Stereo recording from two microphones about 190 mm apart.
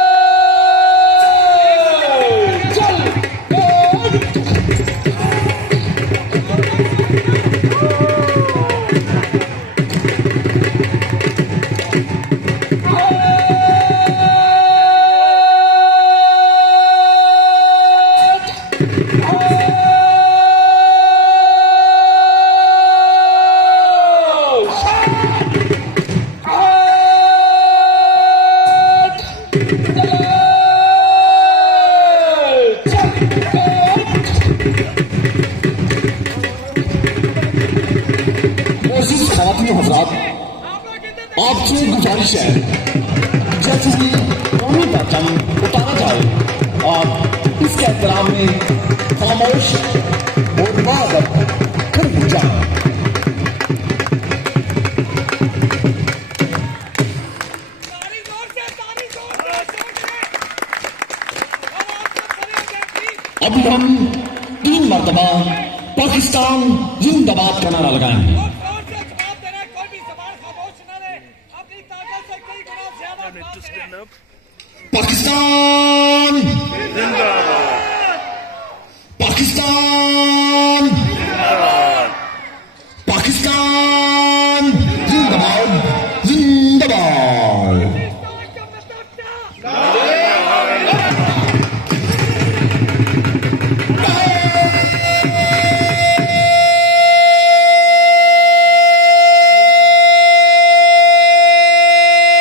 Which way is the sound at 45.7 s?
10° left (ahead or behind).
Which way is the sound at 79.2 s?
50° left (ahead or behind).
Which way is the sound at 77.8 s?
50° right (ahead or behind).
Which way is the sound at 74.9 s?
60° left (ahead or behind).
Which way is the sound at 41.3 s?
65° left (ahead or behind).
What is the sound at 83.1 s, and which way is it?
Music, 70° left (ahead or behind).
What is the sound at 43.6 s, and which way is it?
Speech, 15° left (ahead or behind).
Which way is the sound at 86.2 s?
70° left (ahead or behind).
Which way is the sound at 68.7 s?
40° right (ahead or behind).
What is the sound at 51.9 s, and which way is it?
Music, 15° left (ahead or behind).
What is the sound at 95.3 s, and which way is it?
Music, 70° left (ahead or behind).